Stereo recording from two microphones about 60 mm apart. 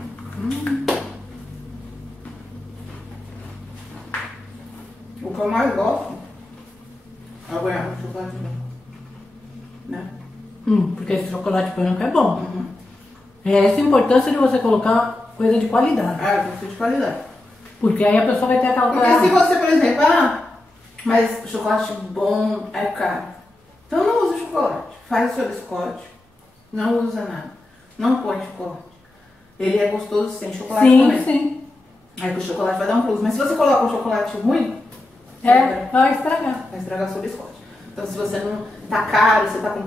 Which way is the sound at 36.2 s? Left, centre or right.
Centre.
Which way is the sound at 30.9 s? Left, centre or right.
Left.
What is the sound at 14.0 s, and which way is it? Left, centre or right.
Speech, centre.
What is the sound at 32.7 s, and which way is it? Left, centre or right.
Speech, centre.